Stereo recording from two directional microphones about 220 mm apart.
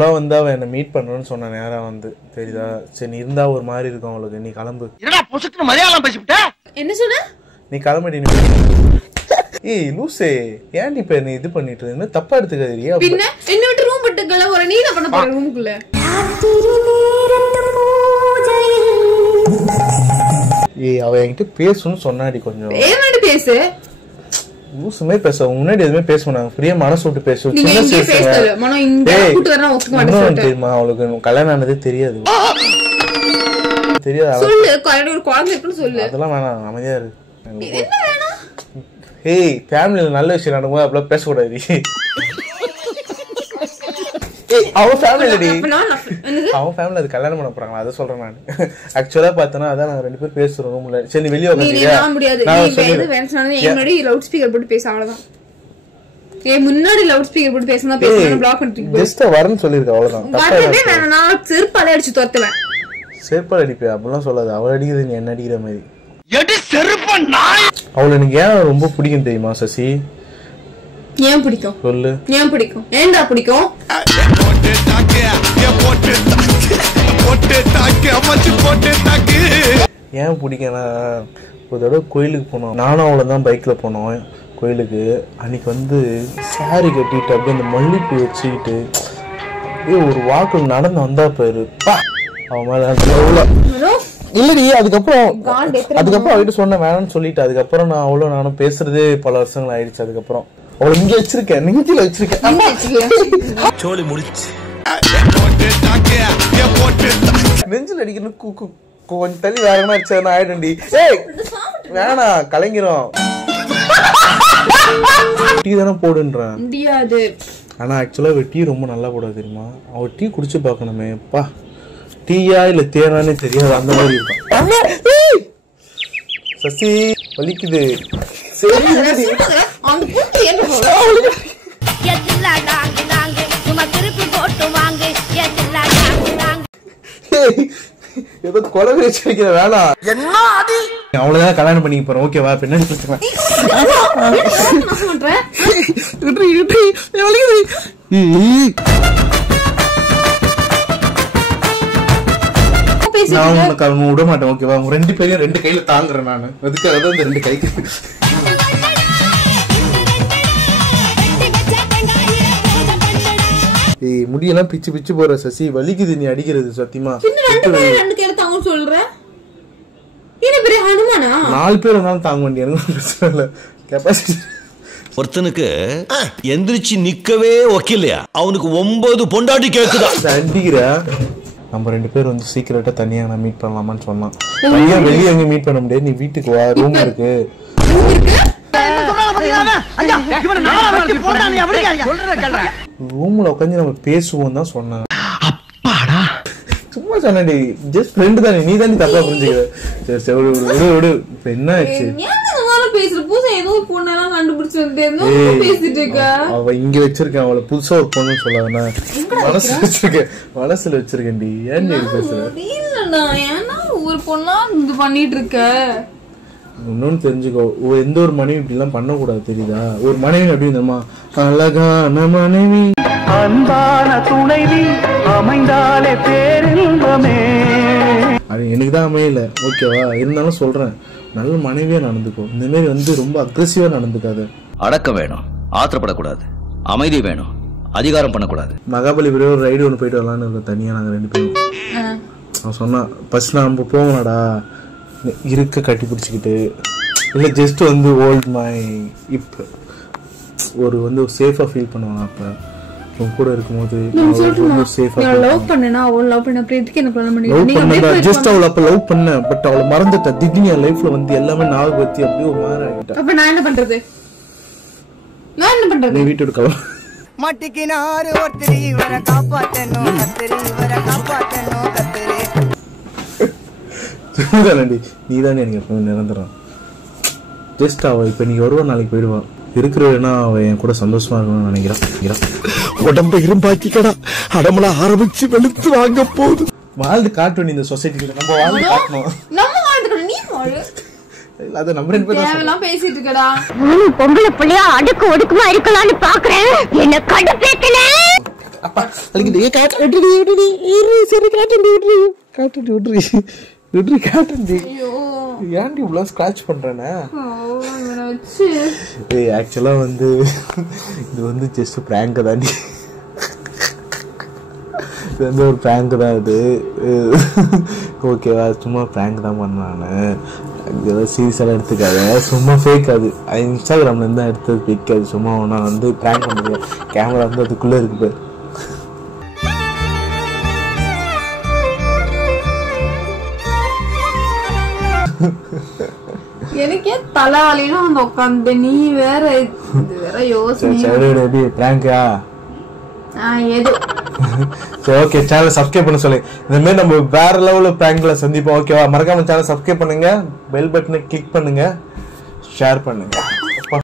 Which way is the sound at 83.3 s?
10° right (ahead or behind).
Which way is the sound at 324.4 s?
15° right (ahead or behind).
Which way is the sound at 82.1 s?
5° left (ahead or behind).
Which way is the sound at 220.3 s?
15° right (ahead or behind).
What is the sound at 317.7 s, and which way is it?
Speech, 30° right (ahead or behind).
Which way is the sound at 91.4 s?
Centre (ahead or behind).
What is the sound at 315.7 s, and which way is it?
Speech, 20° right (ahead or behind).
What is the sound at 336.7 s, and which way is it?
Speech, 5° right (ahead or behind).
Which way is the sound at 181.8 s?
15° left (ahead or behind).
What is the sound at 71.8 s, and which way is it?
Speech, 5° left (ahead or behind).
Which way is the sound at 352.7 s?
5° left (ahead or behind).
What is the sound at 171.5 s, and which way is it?
Speech, 10° right (ahead or behind).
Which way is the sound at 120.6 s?
5° right (ahead or behind).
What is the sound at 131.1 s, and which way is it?
A woman's voice, centre (ahead or behind).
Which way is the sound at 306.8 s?
15° right (ahead or behind).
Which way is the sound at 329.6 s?
Centre (ahead or behind).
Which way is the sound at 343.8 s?
Centre (ahead or behind).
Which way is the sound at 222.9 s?
Centre (ahead or behind).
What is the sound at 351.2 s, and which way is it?
A man's voice, 10° right (ahead or behind).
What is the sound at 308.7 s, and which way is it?
Speech, 5° right (ahead or behind).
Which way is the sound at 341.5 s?
15° right (ahead or behind).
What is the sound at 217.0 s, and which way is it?
A man's voice, 20° right (ahead or behind).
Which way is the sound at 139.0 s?
Centre (ahead or behind).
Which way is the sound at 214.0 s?
20° left (ahead or behind).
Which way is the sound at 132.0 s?
Centre (ahead or behind).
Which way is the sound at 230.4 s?
20° right (ahead or behind).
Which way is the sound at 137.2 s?
15° right (ahead or behind).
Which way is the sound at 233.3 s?
20° right (ahead or behind).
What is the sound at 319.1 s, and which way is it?
Speech, 10° left (ahead or behind).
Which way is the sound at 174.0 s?
15° right (ahead or behind).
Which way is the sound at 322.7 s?
5° right (ahead or behind).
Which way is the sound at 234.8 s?
Centre (ahead or behind).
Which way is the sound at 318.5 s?
5° right (ahead or behind).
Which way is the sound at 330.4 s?
Centre (ahead or behind).